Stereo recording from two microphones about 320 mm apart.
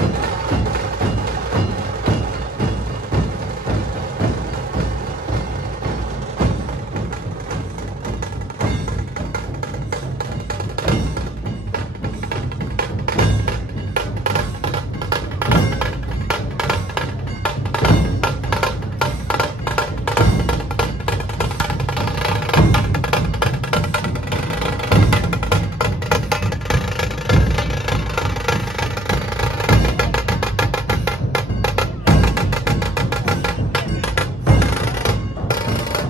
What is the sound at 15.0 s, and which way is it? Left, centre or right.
Music, centre.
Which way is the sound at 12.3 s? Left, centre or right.
Right.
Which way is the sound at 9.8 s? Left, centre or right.
Right.